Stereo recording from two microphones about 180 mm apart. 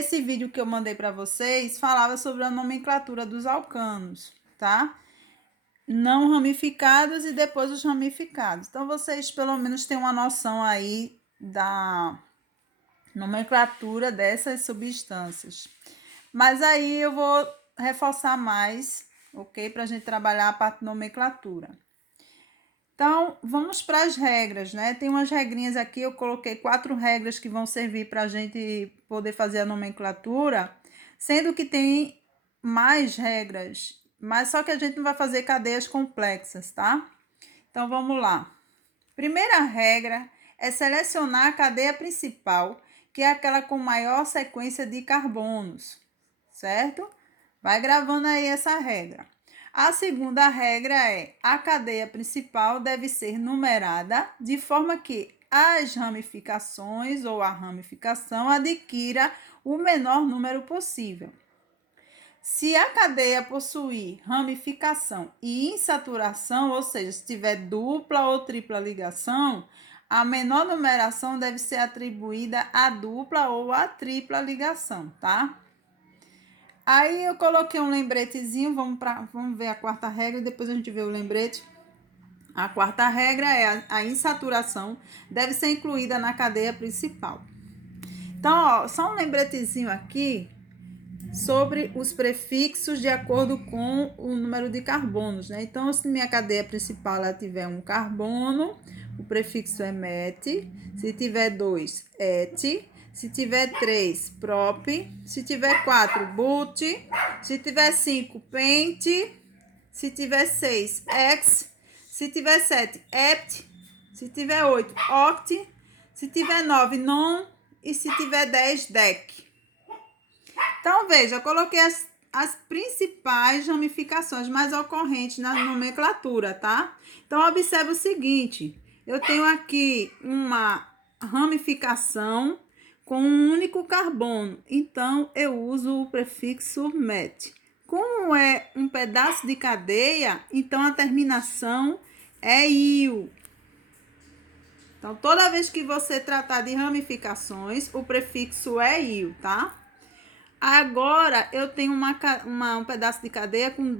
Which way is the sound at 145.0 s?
15° right (ahead or behind).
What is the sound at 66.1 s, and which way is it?
A woman's voice, 20° right (ahead or behind).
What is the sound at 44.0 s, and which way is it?
A woman's voice, 15° right (ahead or behind).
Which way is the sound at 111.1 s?
15° right (ahead or behind).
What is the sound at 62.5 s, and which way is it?
A woman's voice, 20° right (ahead or behind).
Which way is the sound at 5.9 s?
30° right (ahead or behind).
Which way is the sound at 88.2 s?
15° right (ahead or behind).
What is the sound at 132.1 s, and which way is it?
Speech, 10° right (ahead or behind).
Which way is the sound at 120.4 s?
15° right (ahead or behind).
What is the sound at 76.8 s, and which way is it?
A woman's voice, 25° right (ahead or behind).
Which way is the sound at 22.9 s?
20° right (ahead or behind).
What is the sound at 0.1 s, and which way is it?
Speech, 20° right (ahead or behind).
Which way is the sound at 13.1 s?
20° right (ahead or behind).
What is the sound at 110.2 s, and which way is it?
Speech, 15° right (ahead or behind).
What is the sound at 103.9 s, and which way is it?
Speech, 15° right (ahead or behind).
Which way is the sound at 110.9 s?
35° right (ahead or behind).